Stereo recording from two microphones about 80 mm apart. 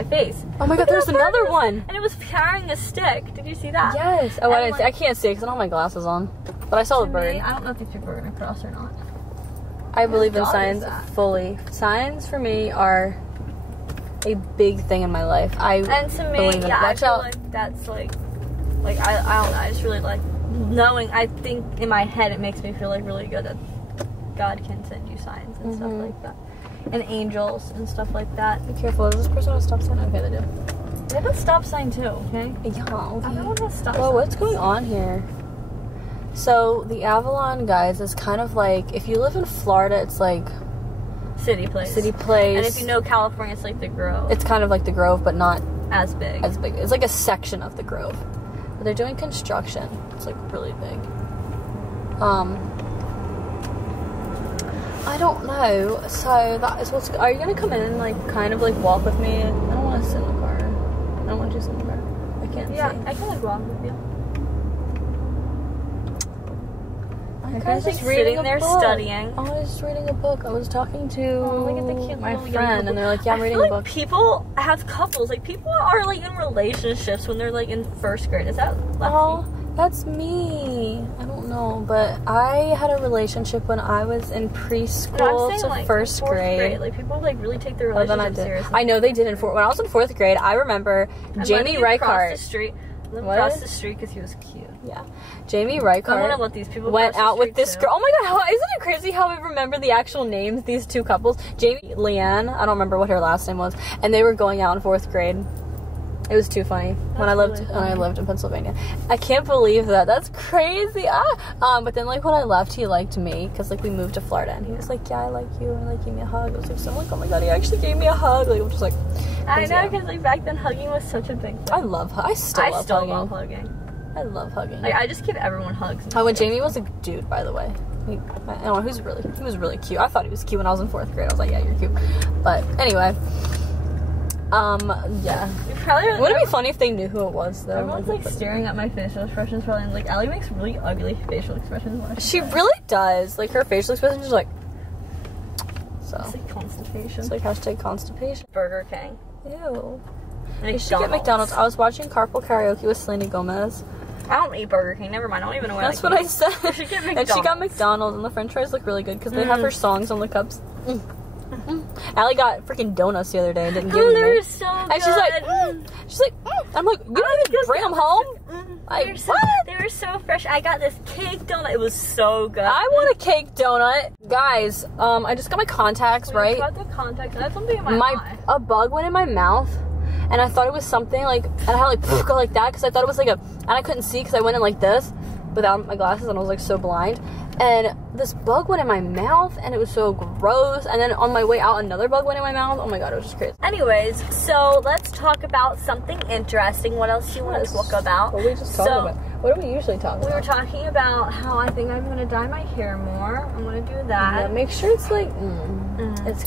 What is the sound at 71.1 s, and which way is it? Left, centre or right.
A woman's voice, centre.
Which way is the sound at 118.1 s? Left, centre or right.
Centre.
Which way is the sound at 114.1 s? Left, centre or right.
Centre.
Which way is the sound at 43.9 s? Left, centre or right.
Centre.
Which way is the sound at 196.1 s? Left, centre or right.
Right.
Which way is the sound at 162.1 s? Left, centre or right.
Centre.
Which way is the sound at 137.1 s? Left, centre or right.
Centre.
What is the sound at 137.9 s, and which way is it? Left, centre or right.
Speech, right.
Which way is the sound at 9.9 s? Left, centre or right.
Centre.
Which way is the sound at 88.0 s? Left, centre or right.
Centre.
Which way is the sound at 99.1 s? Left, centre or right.
Centre.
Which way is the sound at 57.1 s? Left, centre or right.
Centre.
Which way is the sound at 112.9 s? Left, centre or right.
Left.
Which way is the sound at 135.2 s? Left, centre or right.
Centre.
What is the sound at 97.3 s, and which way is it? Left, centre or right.
Speech, centre.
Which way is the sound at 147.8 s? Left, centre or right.
Centre.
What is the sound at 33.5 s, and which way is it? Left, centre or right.
Speech, right.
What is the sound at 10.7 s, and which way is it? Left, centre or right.
Speech, centre.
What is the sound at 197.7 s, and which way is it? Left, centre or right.
Speech, centre.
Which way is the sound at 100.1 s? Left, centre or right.
Centre.